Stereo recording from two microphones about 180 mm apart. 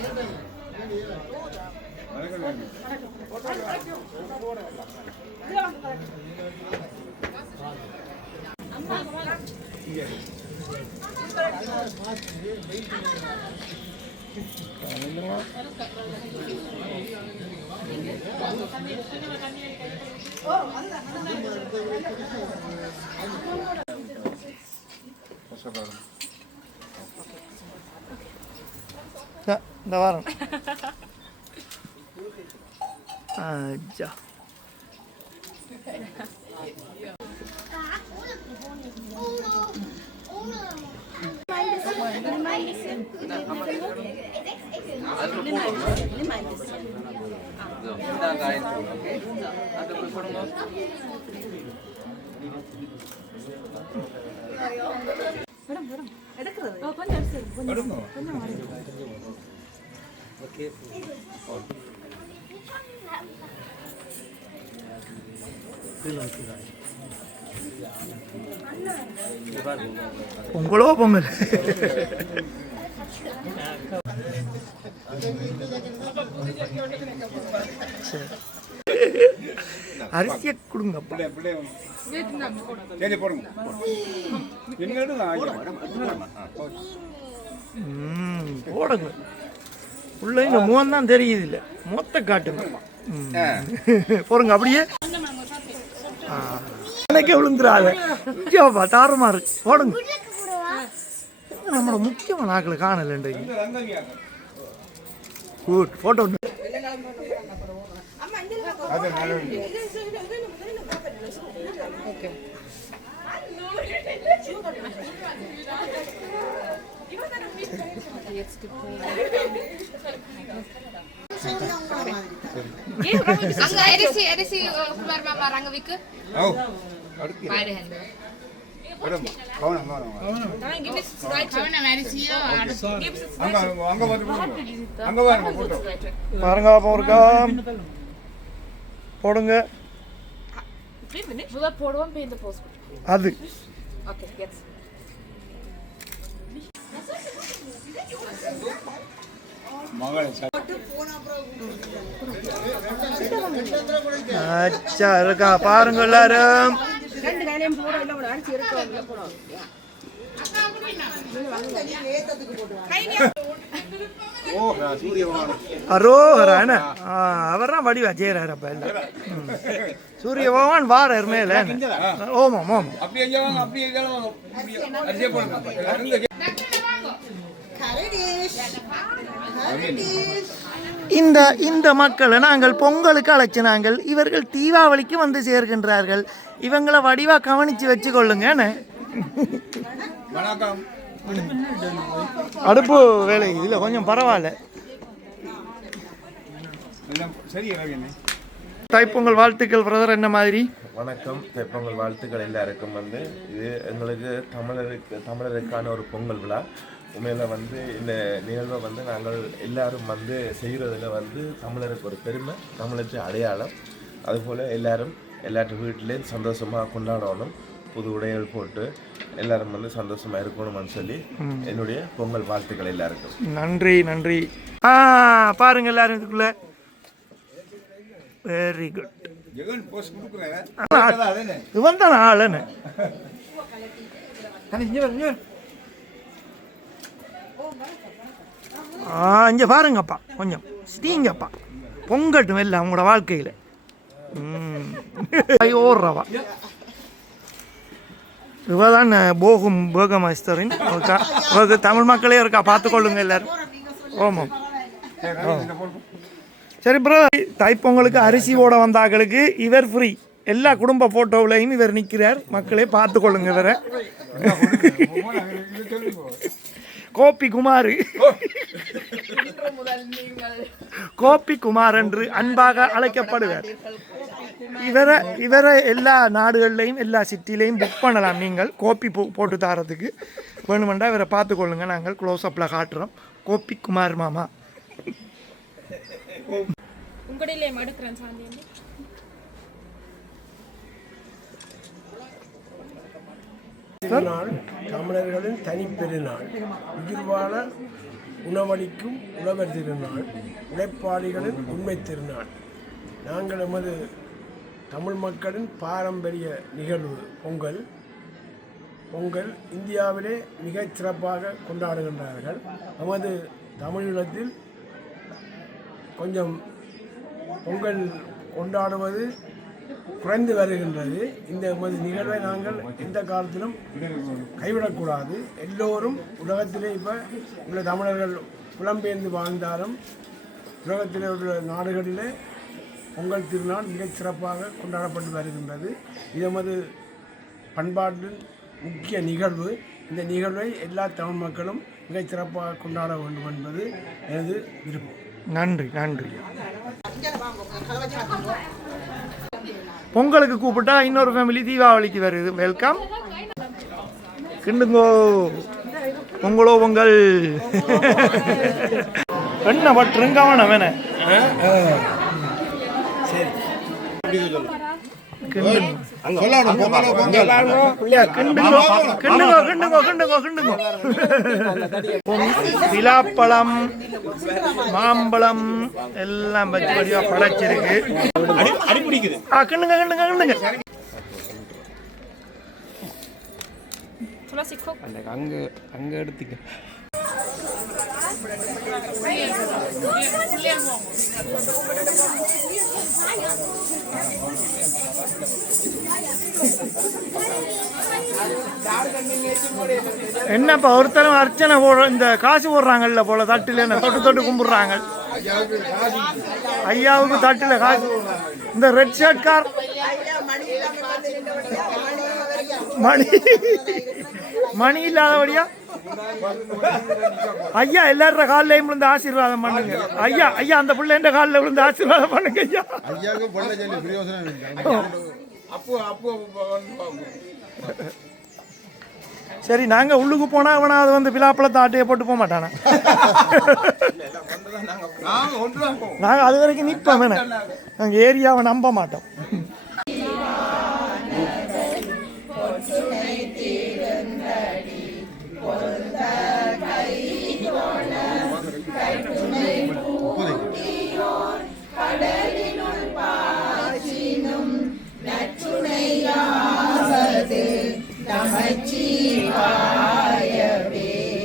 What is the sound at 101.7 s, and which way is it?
Speech, 25° right (ahead or behind).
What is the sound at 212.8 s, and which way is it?
Speech, 5° right (ahead or behind).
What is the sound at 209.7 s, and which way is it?
Speech, 15° right (ahead or behind).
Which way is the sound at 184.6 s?
15° right (ahead or behind).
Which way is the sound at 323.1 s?
5° right (ahead or behind).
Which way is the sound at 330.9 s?
5° right (ahead or behind).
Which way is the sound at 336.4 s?
5° right (ahead or behind).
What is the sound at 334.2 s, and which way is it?
Speech, 5° right (ahead or behind).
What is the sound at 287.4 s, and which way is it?
A woman's voice, 35° right (ahead or behind).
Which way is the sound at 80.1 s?
10° right (ahead or behind).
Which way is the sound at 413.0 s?
20° right (ahead or behind).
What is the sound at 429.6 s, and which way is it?
A man's voice, 10° right (ahead or behind).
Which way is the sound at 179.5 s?
90° right.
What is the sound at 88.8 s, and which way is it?
A man's voice, 10° right (ahead or behind).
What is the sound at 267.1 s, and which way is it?
Speech, 5° right (ahead or behind).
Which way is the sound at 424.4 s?
10° right (ahead or behind).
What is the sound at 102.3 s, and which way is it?
Speech, 5° right (ahead or behind).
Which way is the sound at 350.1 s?
10° right (ahead or behind).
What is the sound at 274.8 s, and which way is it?
Speech, 15° right (ahead or behind).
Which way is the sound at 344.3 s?
Centre (ahead or behind).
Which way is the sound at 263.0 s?
20° right (ahead or behind).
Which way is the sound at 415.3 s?
10° right (ahead or behind).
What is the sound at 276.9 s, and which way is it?
A woman's voice, 10° right (ahead or behind).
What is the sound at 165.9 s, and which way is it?
Speech, 15° right (ahead or behind).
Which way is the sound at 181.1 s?
15° right (ahead or behind).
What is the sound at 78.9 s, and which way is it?
Chuckle, 5° right (ahead or behind).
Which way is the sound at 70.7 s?
5° right (ahead or behind).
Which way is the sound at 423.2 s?
80° right.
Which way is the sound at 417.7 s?
10° right (ahead or behind).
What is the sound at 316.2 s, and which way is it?
Speech, 5° right (ahead or behind).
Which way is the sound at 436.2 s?
10° right (ahead or behind).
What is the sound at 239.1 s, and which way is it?
Speech, 15° right (ahead or behind).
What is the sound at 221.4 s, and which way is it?
Speech, centre (ahead or behind).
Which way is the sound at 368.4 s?
5° right (ahead or behind).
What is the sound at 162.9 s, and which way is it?
Speech, 60° right (ahead or behind).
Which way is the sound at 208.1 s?
Centre (ahead or behind).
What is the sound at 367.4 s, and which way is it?
A man's voice, 45° left (ahead or behind).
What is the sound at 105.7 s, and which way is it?
Speech, 15° right (ahead or behind).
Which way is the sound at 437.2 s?
20° right (ahead or behind).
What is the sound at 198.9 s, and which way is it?
Speech, 5° right (ahead or behind).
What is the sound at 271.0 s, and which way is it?
Speech, 5° right (ahead or behind).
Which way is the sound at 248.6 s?
20° right (ahead or behind).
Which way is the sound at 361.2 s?
50° right (ahead or behind).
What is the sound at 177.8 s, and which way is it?
Speech, 90° right.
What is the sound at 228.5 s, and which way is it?
Speech, 10° right (ahead or behind).